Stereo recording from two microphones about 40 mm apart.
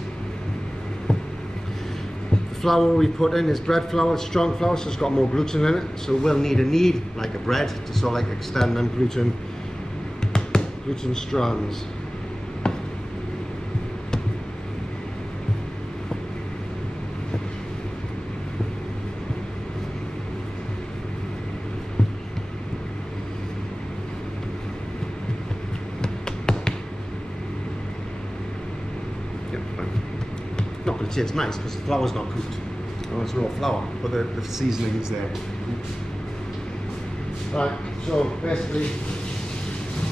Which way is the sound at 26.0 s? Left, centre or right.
Centre.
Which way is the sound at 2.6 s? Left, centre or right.
Centre.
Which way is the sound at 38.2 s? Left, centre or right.
Left.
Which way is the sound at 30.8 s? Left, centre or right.
Centre.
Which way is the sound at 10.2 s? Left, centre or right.
Centre.